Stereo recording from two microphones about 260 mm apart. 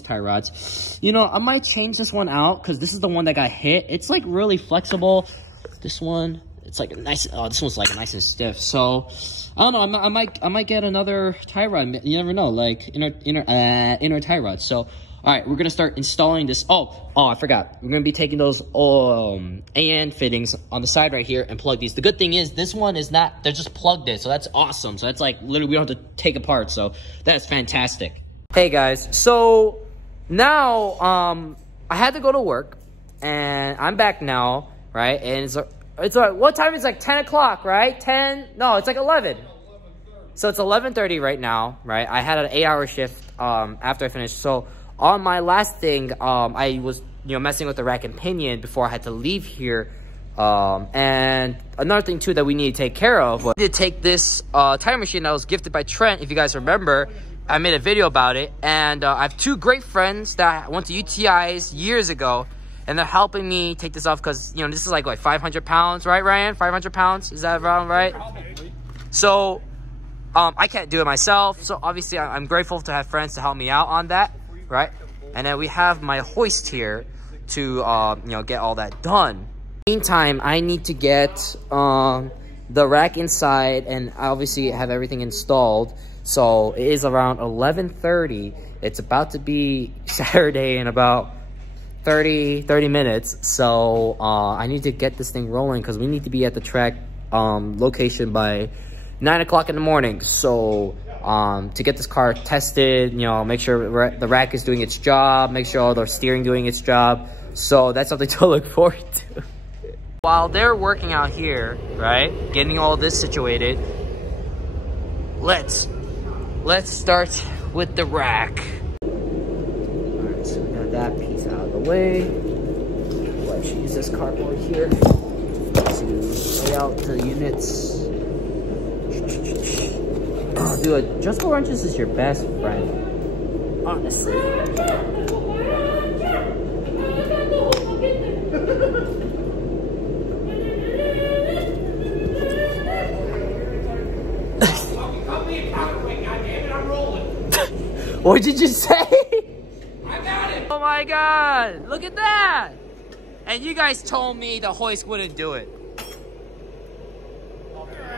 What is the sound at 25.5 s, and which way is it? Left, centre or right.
A man's voice, left.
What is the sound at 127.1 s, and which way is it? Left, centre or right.
Speech, centre.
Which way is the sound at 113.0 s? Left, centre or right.
Centre.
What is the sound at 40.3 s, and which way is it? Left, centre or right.
Speech, centre.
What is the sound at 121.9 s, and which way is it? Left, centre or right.
Speech, centre.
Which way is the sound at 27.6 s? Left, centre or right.
Left.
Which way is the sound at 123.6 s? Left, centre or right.
Centre.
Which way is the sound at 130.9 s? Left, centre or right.
Centre.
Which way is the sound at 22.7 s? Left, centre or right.
Centre.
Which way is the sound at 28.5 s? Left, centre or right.
Centre.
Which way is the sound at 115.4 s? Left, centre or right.
Centre.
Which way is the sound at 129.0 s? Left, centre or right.
Centre.